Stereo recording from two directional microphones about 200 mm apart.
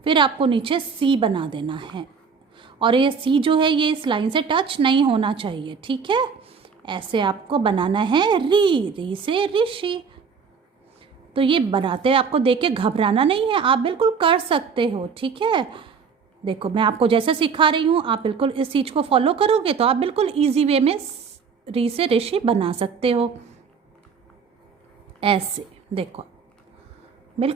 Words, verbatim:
फिर आपको नीचे सी बना देना है और ये सी जो है ये इस लाइन से टच नहीं होना चाहिए, ठीक है। ऐसे आपको बनाना है री, री से ऋषि। तो ये बनाते आपको देख के घबराना नहीं है, आप बिल्कुल कर सकते हो, ठीक है। देखो मैं आपको जैसे सिखा रही हूँ आप बिल्कुल इस चीज़ को फॉलो करोगे तो आप बिल्कुल इजी वे में री से ऋषि बना सकते हो। ऐसे देखो बिल्कुल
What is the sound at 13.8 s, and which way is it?
A woman's voice, 25° right (ahead or behind).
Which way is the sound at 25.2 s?
25° right (ahead or behind).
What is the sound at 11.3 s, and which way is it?
A woman's voice, 25° right (ahead or behind).